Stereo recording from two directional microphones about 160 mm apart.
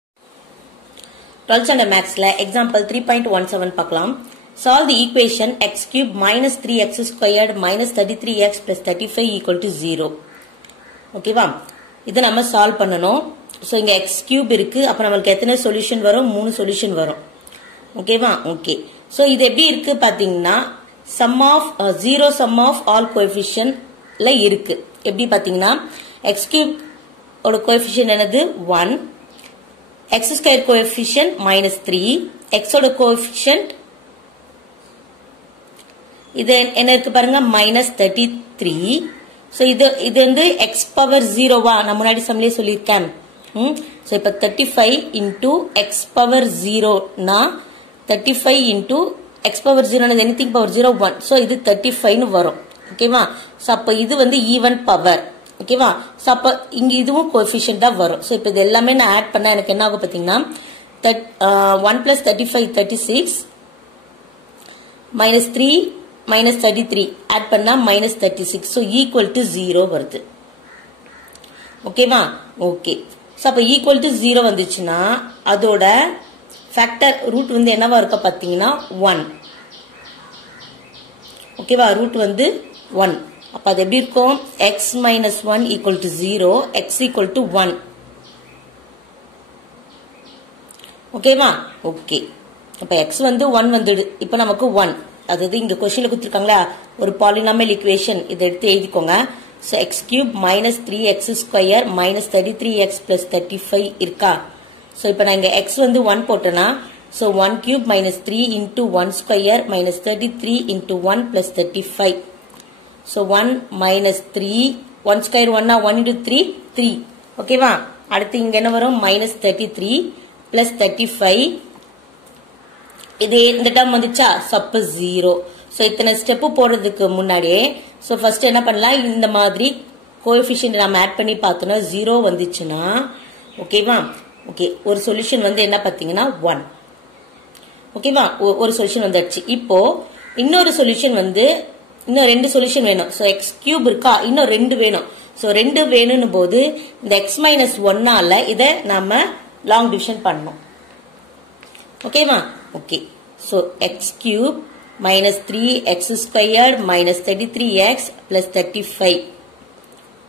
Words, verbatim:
twelfth standard maths la example three point one seven பார்க்கலாம். Solve the equation x cube minus three x squared minus thirty-three x plus thirty-five equal to zero. Okay வா? இதை நம்ம solve பண்ணணும். So இங்க x cube இருக்கு. அப்ப நமக்கு எத்தனை solution வரும்? மூணு solution வரும். Okay வா? Okay. So இது எப்படி இருக்கு பாத்தீங்கன்னா sum of uh, zero sum of all coefficient ல இருக்கு. எப்படி பாத்தீங்கன்னா x cube ஓட coefficient என்னது one, x square coefficient minus three, x ஓட coefficient இது என்ன இருக்கு பாருங்க minus thirty-three. So இது இது வந்து x power zero வா நான் முன்னாடி சம்லயே சொல்லிருக்கேன். ம் சோ இப்ப thirty-five into x power zero னா thirty-five into x power zero னா anything power zero one. So இது thirty-five னு வரும். ஓகேவா? சோ அப்ப இது வந்து even power. ஓகேவா? சோ அப்ப இங்க இதுவும் கோஎஃபிஷியன்ட் தான் வரும். சோ இப்போ இது எல்லாமே நான் ஆட் பண்ணா எனக்கு என்ன ஆகும் பாத்தீங்கன்னா one plus thirty-five thirty-six minus three minus thirty-three add பண்ணா minus thirty-six. So equal to zero வருது. ஓகேவா? ஓகே. சோ அப்ப equal to zero வந்துச்சுன்னா அதோட ஃபேக்டர் ரூட் வந்து என்னவா இருக்க பாத்தீங்கன்னா one. ஓகேவா? ரூட் வந்து one. அப்ப அது எப்படி இருக்கும்? x minus one equal to zero, x equal to one. ஓகேவா? ஓகே. அப்ப x வந்து one வந்துடு. இப்போ நமக்கு one. அதாவது இங்க क्वेश्चनல கொடுத்திருக்காங்களா ஒரு பாலினாமியல் ஈக்குவேஷன் இத எடுத்து எழுதிக்கோங்க. So x cube minus three x square minus thirty-three x plus thirty-five இருக்கா? So இப்போ நான் இங்க x வந்து one போட்டேனா so one cube minus three into one square minus thirty-three into one plus thirty-five. So one minus three, one square one na one into three, three. Okay va? அடுத்து இங்க என்ன வரும்? minus thirty-three plus thirty-five. இது இந்த term வந்துச்சா? சப்ப zero. So இத்தனை step போறதுக்கு முன்னாடியே so first என்ன பண்ணலாம்? இந்த மாதிரி கோஎஃபிஷியன்ட் நாம ஆட் பண்ணி பார்த்தோம்னா zero வந்துச்சுனா ஓகேவா? ஓகே. ஒரு சொல்யூஷன் வந்து என்ன பாத்தீங்கன்னா one. ஓகேவா? ஒரு சொல்யூஷன் வந்துச்சு. இப்போ இன்னொரு சொல்யூஷன் வந்து இன்னும் ரெண்டு சொல்யூஷன் வேணும். சோ x cube இருக்கா? இன்னும் ரெண்டு வேணும். சோ ரெண்டு வேணும்னு போது இந்த x minus one ஆல இத நாம லாங் டிவிஷன் பண்ணனும். ஓகேவா? Okay. So x cube minus three x squared minus thirty-three x plus thirty-five.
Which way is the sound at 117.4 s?
10° right (ahead or behind).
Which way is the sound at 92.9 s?
40° right (ahead or behind).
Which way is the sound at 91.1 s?
40° right (ahead or behind).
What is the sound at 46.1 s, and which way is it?
A woman's voice, 40° right (ahead or behind).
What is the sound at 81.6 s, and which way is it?
A woman's voice, 45° right (ahead or behind).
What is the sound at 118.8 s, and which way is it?
A woman's voice, 40° right (ahead or behind).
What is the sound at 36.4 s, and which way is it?
A woman's voice, 45° right (ahead or behind).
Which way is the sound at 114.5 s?
40° right (ahead or behind).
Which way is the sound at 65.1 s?
35° right (ahead or behind).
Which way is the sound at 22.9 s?
45° right (ahead or behind).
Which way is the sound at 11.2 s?
45° right (ahead or behind).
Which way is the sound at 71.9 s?
35° right (ahead or behind).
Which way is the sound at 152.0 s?
45° right (ahead or behind).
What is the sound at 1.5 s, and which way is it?
A woman's voice, 40° right (ahead or behind).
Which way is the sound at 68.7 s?
40° right (ahead or behind).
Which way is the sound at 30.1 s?
45° right (ahead or behind).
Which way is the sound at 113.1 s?
45° right (ahead or behind).